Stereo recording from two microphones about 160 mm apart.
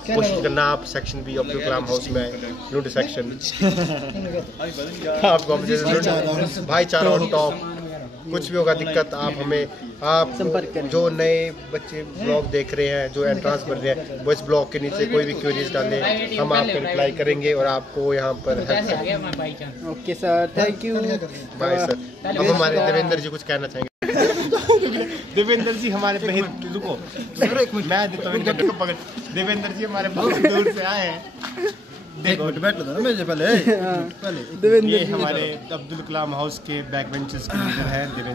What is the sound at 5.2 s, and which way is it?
A man's voice, centre (ahead or behind).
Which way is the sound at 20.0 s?
10° right (ahead or behind).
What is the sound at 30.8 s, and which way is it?
Speech, 30° right (ahead or behind).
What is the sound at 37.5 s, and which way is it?
A man's voice, 10° right (ahead or behind).